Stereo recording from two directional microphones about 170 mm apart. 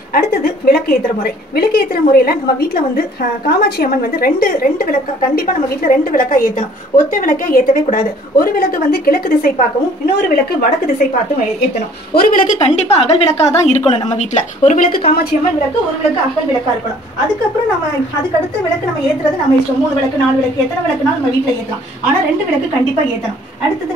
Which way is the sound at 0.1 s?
55° left (ahead or behind).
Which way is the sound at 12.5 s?
40° left (ahead or behind).